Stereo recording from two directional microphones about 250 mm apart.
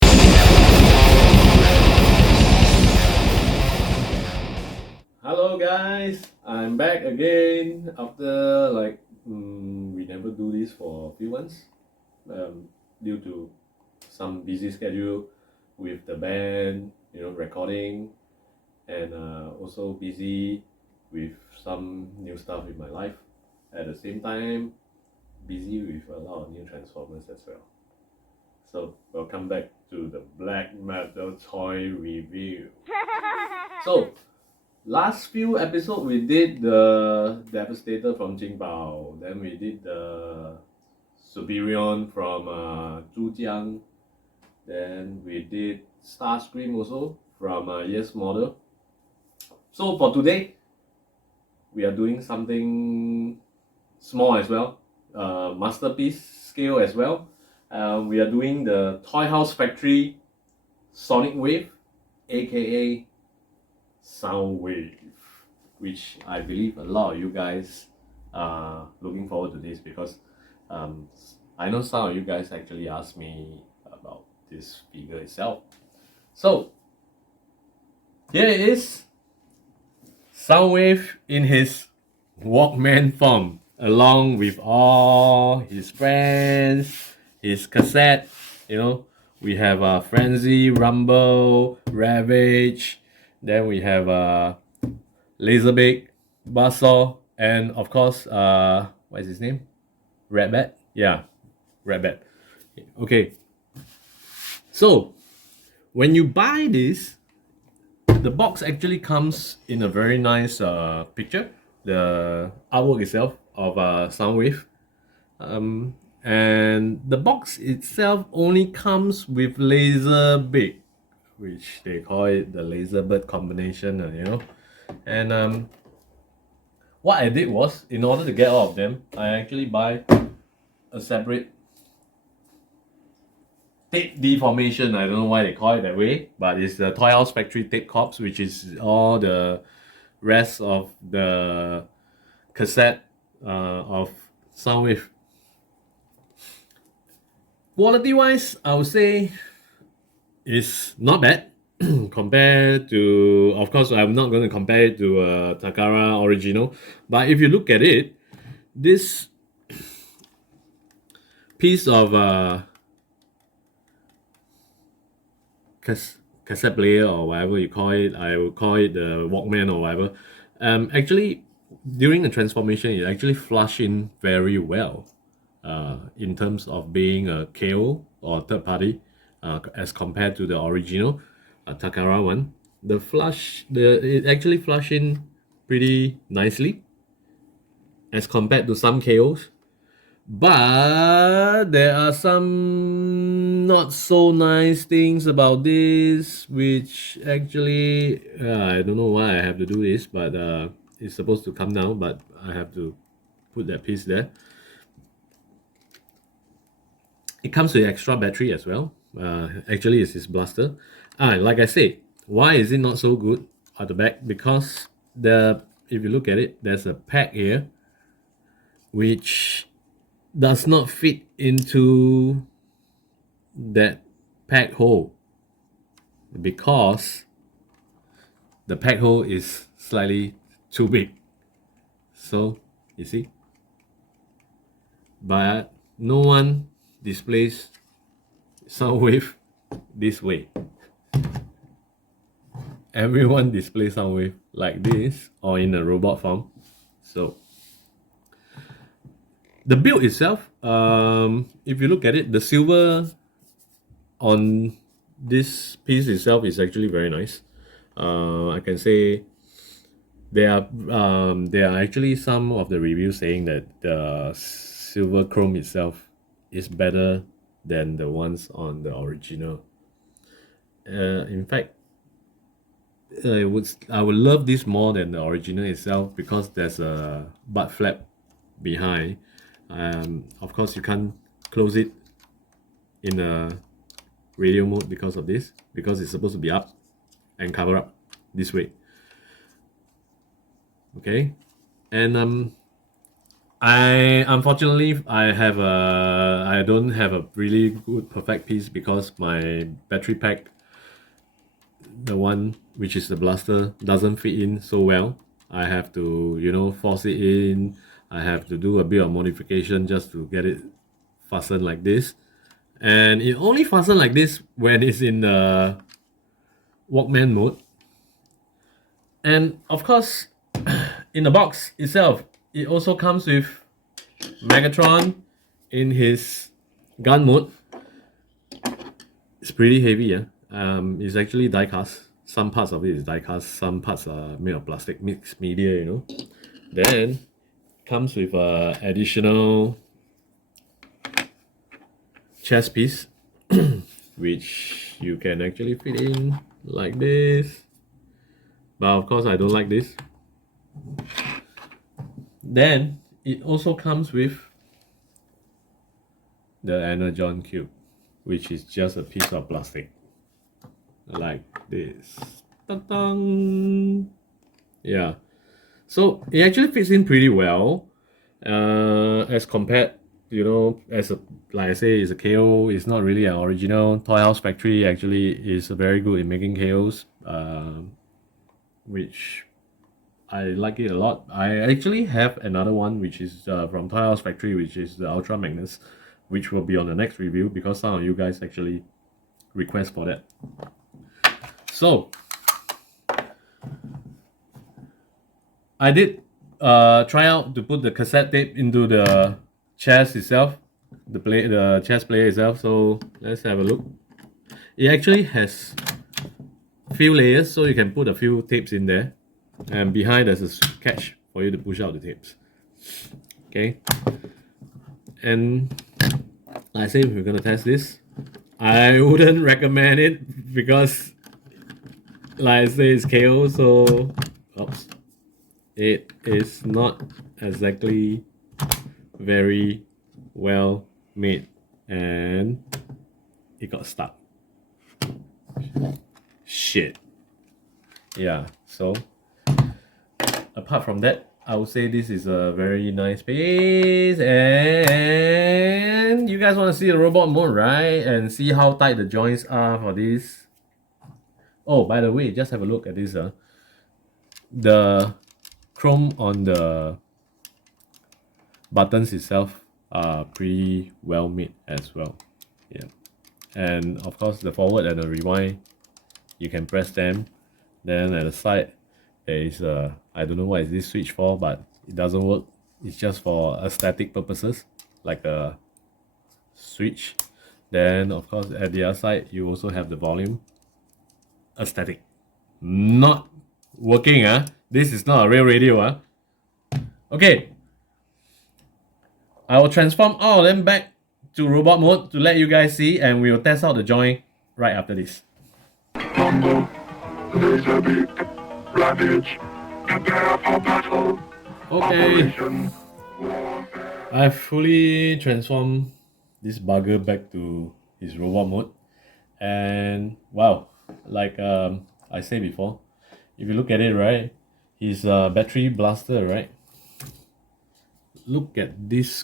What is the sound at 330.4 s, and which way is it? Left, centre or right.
Speech, right.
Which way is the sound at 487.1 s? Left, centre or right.
Right.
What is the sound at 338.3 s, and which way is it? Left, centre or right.
Mantra, right.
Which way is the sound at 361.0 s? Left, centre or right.
Right.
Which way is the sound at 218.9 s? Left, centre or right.
Right.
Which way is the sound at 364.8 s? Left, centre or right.
Right.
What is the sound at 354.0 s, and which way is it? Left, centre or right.
Speech, right.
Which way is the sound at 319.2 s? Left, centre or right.
Right.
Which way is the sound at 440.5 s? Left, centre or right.
Right.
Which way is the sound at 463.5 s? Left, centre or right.
Right.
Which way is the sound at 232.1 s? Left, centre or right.
Right.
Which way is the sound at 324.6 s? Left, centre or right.
Right.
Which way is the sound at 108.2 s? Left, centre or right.
Right.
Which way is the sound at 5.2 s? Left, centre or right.
Centre.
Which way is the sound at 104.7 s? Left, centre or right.
Right.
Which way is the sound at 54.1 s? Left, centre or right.
Centre.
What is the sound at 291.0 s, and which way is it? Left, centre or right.
Speech, right.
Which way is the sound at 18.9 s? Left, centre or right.
Centre.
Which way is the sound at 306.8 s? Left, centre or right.
Right.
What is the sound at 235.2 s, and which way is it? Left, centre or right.
Speech, right.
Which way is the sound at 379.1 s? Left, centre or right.
Right.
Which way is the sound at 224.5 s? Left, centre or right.
Right.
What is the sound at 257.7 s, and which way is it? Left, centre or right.
Speech, right.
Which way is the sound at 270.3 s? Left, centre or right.
Right.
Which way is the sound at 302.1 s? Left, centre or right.
Right.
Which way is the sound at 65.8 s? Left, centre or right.
Centre.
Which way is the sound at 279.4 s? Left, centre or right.
Right.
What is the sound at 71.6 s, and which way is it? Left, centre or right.
Speech, centre.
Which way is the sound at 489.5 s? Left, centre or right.
Right.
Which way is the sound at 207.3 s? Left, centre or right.
Right.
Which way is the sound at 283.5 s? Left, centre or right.
Centre.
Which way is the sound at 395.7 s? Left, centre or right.
Right.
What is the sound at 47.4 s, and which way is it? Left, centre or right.
Speech, centre.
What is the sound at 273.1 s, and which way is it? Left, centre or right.
Speech, right.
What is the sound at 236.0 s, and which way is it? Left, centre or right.
Speech, right.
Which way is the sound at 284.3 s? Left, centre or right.
Right.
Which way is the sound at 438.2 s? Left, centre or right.
Right.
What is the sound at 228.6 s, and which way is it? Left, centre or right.
Speech, right.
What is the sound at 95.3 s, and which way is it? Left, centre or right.
Speech, right.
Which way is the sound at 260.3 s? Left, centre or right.
Right.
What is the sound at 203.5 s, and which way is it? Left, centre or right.
Speech, right.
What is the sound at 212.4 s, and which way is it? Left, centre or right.
Speech, right.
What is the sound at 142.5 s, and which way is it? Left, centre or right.
Speech, right.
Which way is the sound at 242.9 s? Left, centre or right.
Right.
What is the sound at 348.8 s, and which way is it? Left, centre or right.
Speech, right.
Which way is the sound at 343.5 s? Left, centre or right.
Right.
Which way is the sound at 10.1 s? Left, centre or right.
Centre.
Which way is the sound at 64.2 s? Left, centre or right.
Centre.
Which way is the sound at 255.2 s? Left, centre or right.
Right.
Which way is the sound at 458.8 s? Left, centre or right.
Right.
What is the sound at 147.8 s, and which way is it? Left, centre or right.
Speech, right.